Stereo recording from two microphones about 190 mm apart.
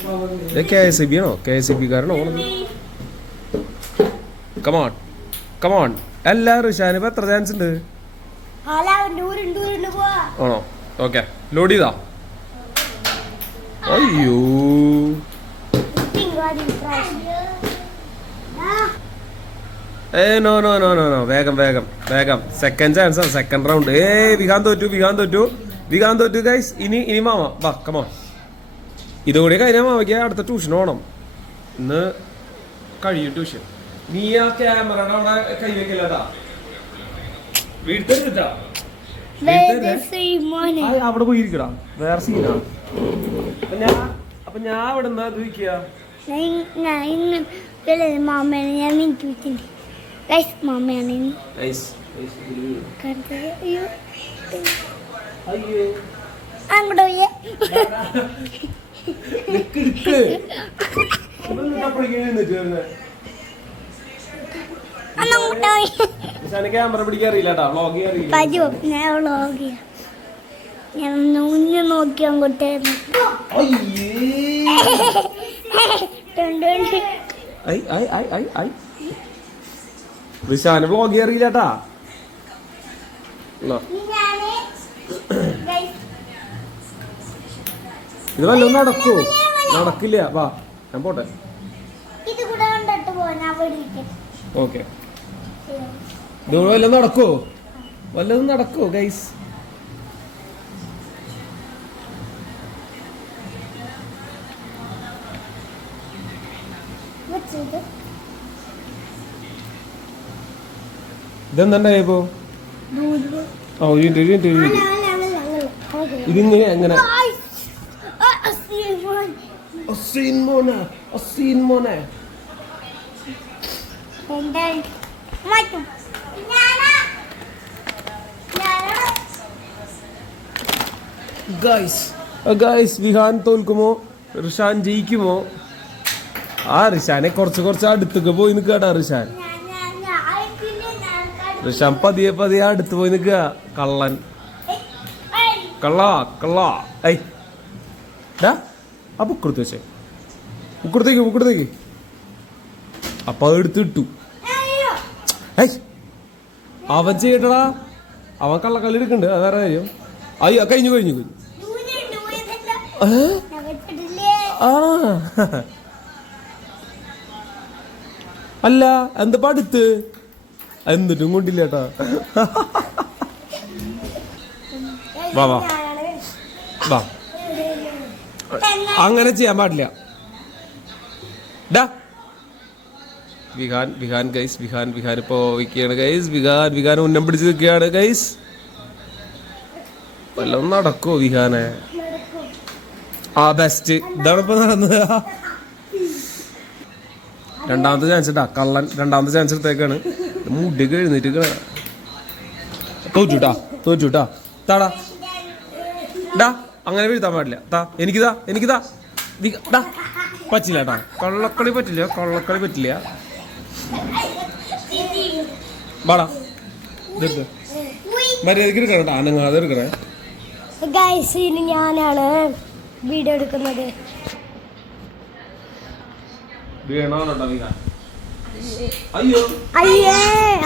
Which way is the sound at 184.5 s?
25° left (ahead or behind).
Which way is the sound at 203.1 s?
35° left (ahead or behind).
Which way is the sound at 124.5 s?
5° left (ahead or behind).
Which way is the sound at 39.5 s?
5° right (ahead or behind).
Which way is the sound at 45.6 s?
10° left (ahead or behind).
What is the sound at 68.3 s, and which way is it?
Speech, centre (ahead or behind).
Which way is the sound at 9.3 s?
20° left (ahead or behind).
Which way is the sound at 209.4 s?
25° left (ahead or behind).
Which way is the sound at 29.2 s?
30° left (ahead or behind).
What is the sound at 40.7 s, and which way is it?
Speech, 30° left (ahead or behind).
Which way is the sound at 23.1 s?
10° left (ahead or behind).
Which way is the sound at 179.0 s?
35° left (ahead or behind).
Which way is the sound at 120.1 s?
55° left (ahead or behind).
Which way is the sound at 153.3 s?
20° left (ahead or behind).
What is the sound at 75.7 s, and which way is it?
Baby laughter, 10° left (ahead or behind).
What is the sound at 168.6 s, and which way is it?
A man's voice, 25° left (ahead or behind).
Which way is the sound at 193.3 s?
20° left (ahead or behind).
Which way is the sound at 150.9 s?
20° left (ahead or behind).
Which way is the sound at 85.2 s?
15° left (ahead or behind).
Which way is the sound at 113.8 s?
35° left (ahead or behind).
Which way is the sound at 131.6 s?
45° left (ahead or behind).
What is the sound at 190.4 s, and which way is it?
A man's voice, 20° left (ahead or behind).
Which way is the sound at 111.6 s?
35° left (ahead or behind).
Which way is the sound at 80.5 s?
10° left (ahead or behind).